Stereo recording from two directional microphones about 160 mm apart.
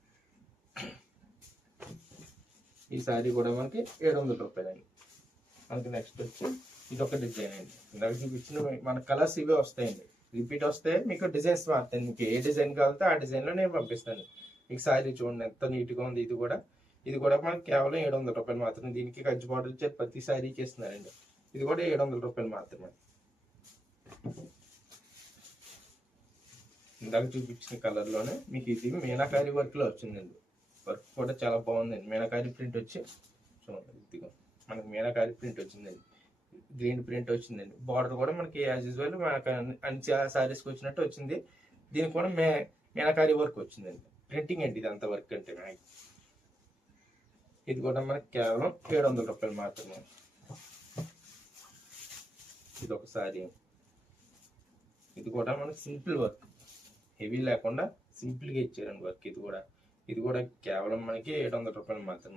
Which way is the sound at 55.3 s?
Centre (ahead or behind).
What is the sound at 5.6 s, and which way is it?
Speech, 10° left (ahead or behind).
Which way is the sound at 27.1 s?
5° right (ahead or behind).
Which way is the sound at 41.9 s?
5° right (ahead or behind).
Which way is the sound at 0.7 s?
Centre (ahead or behind).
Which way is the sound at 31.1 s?
Centre (ahead or behind).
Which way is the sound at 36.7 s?
5° right (ahead or behind).